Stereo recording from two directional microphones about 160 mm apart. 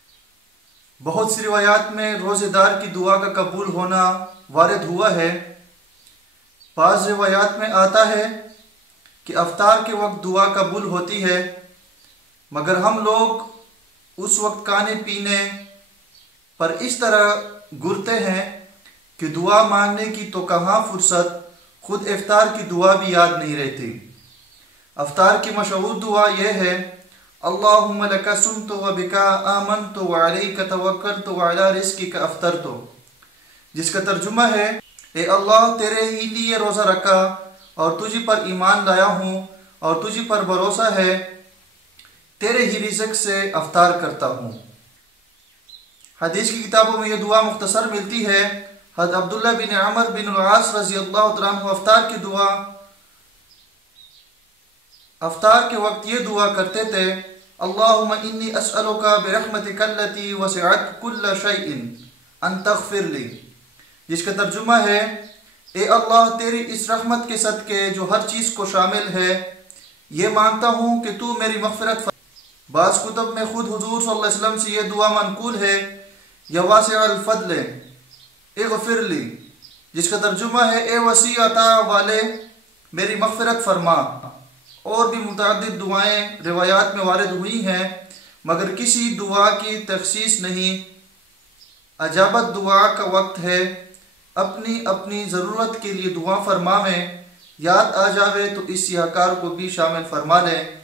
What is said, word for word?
बहुत सी रिवायात में रोज़ेदार की दुआ का कबूल होना वारिद हुआ है। बाज़ रिवायात में आता है कि अफ्तार के वक्त दुआ कबूल होती है, मगर हम लोग उस वक्त खाने पीने पर इस तरह गुरते हैं कि दुआ मांगने की तो कहाँ फुर्सत, खुद इफ्तार की दुआ भी याद नहीं रहती। अफ्तार की मशहूर दुआ यह है, अल्लाहुम्मा लका सुमतु व बिका आमनतु व अलैका तवक्कलतु व अला रिज़्क़िका अफ्तरतु, जिसका तर्जुमा है, ए अल्लाह तेरे ही लिए रोज़ा रखा और तुझी पर ईमान लाया हूँ और तुझी पर भरोसा है, तेरे ही रिज़्क़ से अफ्तार करता हूँ। हदीस की किताबों में यह दुआ मुख्तसर मिलती है। हज़रत अब्दुल्लाह बिन अमर बिन अल-आस रज़ी अल्लाह तआला अन्हु अफ्तार की दुआ अफ्तार के वक्त ये दुआ करते थे, अल्लाहुम्मा इन्नी अस्अलुका बिरहमतिका अल्लती वसिअत कुल्ल शैइन अन तग़फिर ली, जिसका तर्जुमा है, ए अल्लाह तेरी इस रहमत के सदके जो हर चीज़ को शामिल है, ये मांगता हूँ कि तू मेरी मग़फ़िरत फरमा। बाज़ कुतुब में खुद हुज़ूर सल्लल्लाहु अलैहि वसल्लम से यह दुआ मनक़ूल है, या वासिअल फ़ज़ल इग़फ़िर ली, जिसका तर्जुमा है, ए वसी अता वाले मेरी मग़फ़िरत फरमा। और भी मुतअद्दिद दुआएं रिवायात में वारिद हुई हैं, मगर किसी दुआ की तख़सीस नहीं। अजाबत दुआ का वक्त है, अपनी अपनी ज़रूरत के लिए दुआ फरमा में याद आ जावे तो इस सियाकार को भी शामिल फरमा लें।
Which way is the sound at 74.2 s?
15° right (ahead or behind).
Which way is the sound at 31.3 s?
15° right (ahead or behind).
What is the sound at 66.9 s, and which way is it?
A man's voice, 20° right (ahead or behind).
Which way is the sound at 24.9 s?
15° right (ahead or behind).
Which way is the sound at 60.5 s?
15° right (ahead or behind).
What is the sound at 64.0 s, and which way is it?
A man's voice, 15° right (ahead or behind).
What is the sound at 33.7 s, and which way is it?
A man's voice, 15° right (ahead or behind).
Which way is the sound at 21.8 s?
15° right (ahead or behind).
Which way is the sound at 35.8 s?
15° right (ahead or behind).